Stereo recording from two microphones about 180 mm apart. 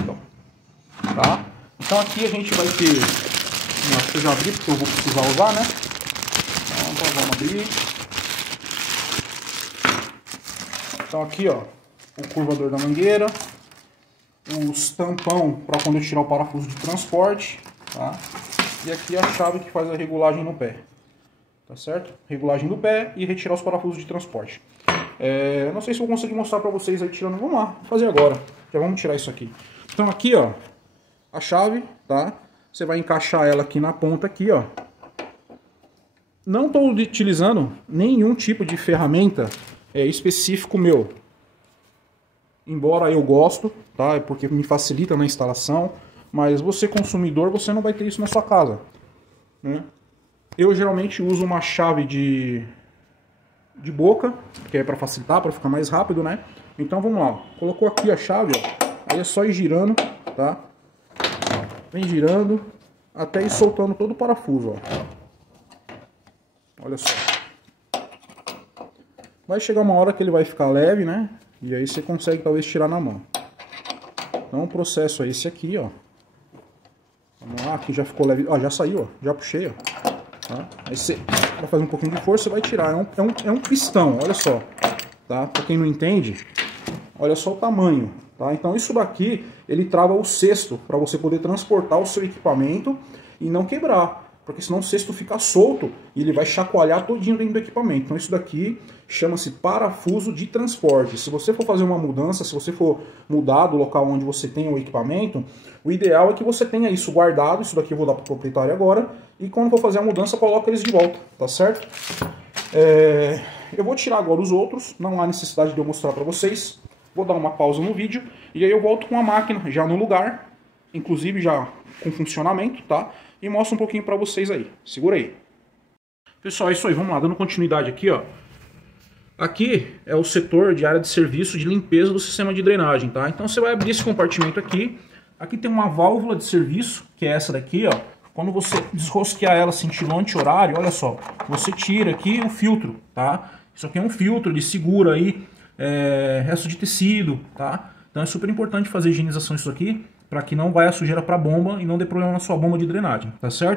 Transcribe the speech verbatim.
Tá? Então aqui a gente vai ter... Eu acho que eu já abri porque eu vou precisar usar, né? Então vamos abrir. Então aqui, ó, o curvador da mangueira, os tampão para quando eu tirar o parafuso de transporte, tá? E aqui a chave que faz a regulagem no pé, tá certo? Regulagem do pé e retirar os parafusos de transporte. É, não sei se eu vou conseguir mostrar para vocês aí tirando. Vamos lá, vou fazer agora. Já vamos tirar isso aqui. Então aqui, ó, a chave, tá? Você vai encaixar ela aqui na ponta aqui, ó. Não estou utilizando nenhum tipo de ferramenta é, específico meu. Embora eu gosto, tá? É porque me facilita na instalação. Mas você consumidor, você não vai ter isso na sua casa, né? Eu geralmente uso uma chave de, de boca, que é para facilitar, para ficar mais rápido, né? Então vamos lá. Colocou aqui a chave, ó. Aí é só ir girando, tá? Vem girando até ir soltando todo o parafuso, ó. Olha só. Vai chegar uma hora que ele vai ficar leve, né? E aí você consegue talvez tirar na mão. Então o processo é esse aqui, ó. Vamos lá, aqui já ficou leve. Ó, já saiu, ó. Já puxei, ó. Tá? Aí você vai fazer um pouquinho de força e vai tirar. É um, é, um, é um pistão, olha só. Tá? Pra quem não entende, olha só o tamanho. Tá? Então isso daqui, ele trava o cesto para você poder transportar o seu equipamento e não quebrar. Porque senão o cesto fica solto e ele vai chacoalhar todinho dentro do equipamento. Então isso daqui chama-se parafuso de transporte. Se você for fazer uma mudança, se você for mudar do local onde você tem o equipamento, o ideal é que você tenha isso guardado. Isso daqui eu vou dar para o proprietário agora. E quando for fazer a mudança, coloca eles de volta, tá certo? É... Eu vou tirar agora os outros, não há necessidade de eu mostrar para vocês. Vou dar uma pausa no vídeo e aí eu volto com a máquina já no lugar, inclusive já com funcionamento, tá? E mostro um pouquinho pra vocês aí. Segura aí. Pessoal, é isso aí. Vamos lá, dando continuidade aqui, ó. Aqui é o setor de área de serviço de limpeza do sistema de drenagem, tá? Então você vai abrir esse compartimento aqui. Aqui tem uma válvula de serviço, que é essa daqui, ó. Quando você desrosquear ela sentido anti-horário, olha só, você tira aqui o filtro, tá? Isso aqui é um filtro, ele segura aí é, resto de tecido, tá? Então é super importante fazer a higienização disso aqui, para que não vá a sujeira para a bomba e não dê problema na sua bomba de drenagem, tá certo?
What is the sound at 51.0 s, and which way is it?
Speech, 5° right (ahead or behind).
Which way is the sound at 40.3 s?
50° right (ahead or behind).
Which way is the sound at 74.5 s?
25° right (ahead or behind).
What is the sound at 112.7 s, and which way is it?
Speech, 20° right (ahead or behind).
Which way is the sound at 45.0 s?
90° right.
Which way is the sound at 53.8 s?
10° right (ahead or behind).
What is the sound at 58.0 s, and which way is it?
Speech, 20° right (ahead or behind).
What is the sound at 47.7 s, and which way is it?
Speech, 25° left (ahead or behind).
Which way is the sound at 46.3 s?
Centre (ahead or behind).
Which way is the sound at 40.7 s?
35° right (ahead or behind).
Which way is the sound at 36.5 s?
30° right (ahead or behind).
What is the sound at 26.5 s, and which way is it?
Speech, 10° right (ahead or behind).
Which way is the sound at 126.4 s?
Centre (ahead or behind).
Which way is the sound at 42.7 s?
20° right (ahead or behind).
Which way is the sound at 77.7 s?
20° right (ahead or behind).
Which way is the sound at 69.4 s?
20° right (ahead or behind).